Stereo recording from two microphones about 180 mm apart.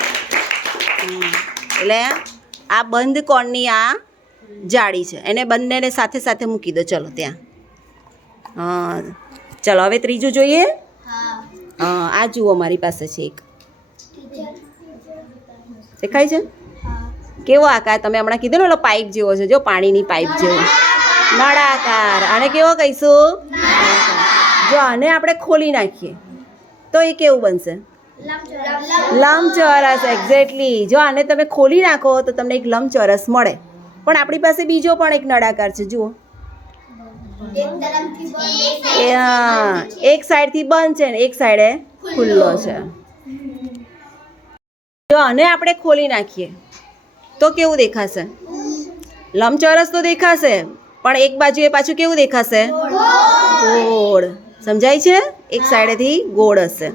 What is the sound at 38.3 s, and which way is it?
Child singing, 25° left (ahead or behind).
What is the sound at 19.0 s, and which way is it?
A woman's voice, centre (ahead or behind).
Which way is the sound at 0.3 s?
50° right (ahead or behind).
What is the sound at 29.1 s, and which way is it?
A woman's voice, 15° right (ahead or behind).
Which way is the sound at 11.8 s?
20° right (ahead or behind).